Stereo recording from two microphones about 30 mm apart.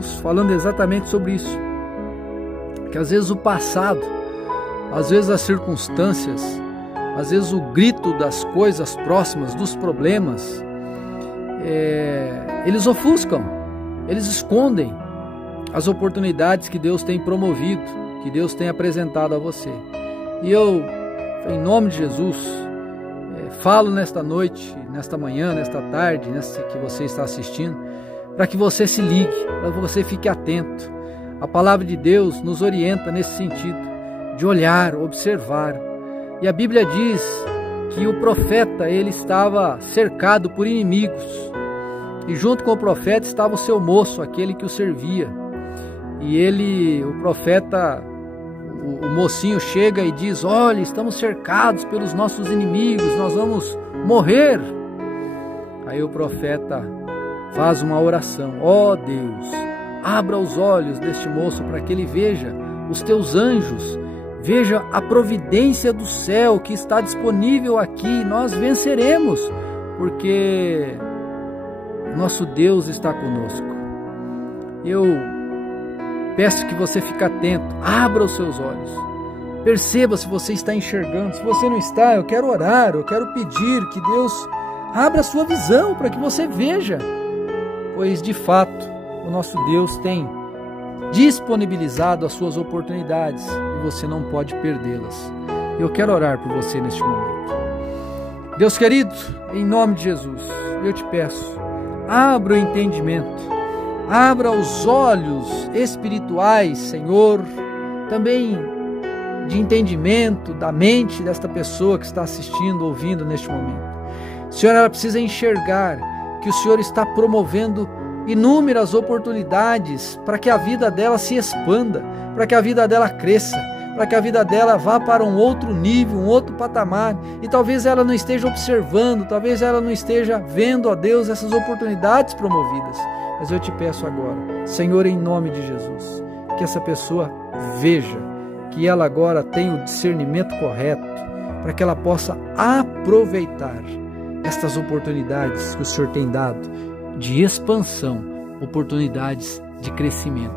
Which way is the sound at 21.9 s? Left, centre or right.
Left.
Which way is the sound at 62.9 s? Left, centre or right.
Left.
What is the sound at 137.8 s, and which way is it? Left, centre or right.
Speech, right.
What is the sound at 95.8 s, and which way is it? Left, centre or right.
Speech, left.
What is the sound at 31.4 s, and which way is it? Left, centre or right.
Speech, left.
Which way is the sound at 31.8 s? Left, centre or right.
Left.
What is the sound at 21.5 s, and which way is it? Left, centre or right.
Music, left.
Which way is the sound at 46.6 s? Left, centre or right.
Left.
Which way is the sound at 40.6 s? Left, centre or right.
Left.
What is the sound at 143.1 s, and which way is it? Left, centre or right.
Speech, centre.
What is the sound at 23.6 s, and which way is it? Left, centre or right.
Speech, left.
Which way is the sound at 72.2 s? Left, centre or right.
Left.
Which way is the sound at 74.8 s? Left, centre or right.
Left.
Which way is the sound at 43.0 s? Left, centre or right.
Left.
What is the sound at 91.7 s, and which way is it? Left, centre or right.
Speech, centre.